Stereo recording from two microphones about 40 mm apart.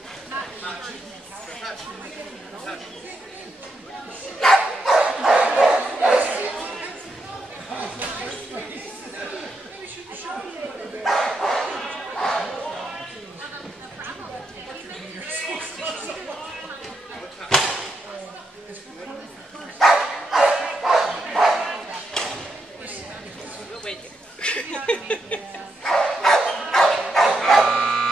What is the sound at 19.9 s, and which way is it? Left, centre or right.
Dog, centre.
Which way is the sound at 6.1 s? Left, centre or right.
Right.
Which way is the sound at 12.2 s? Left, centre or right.
Centre.